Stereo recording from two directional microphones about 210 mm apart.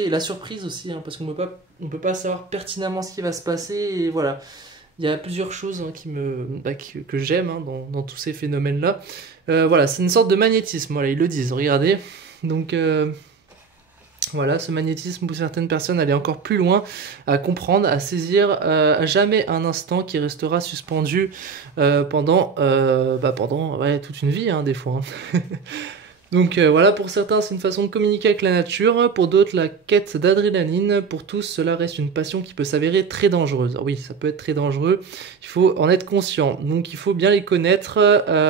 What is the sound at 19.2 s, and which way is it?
Speech, 50° right (ahead or behind).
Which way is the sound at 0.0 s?
20° right (ahead or behind).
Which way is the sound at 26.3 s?
55° right (ahead or behind).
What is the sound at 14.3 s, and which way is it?
Speech, 60° right (ahead or behind).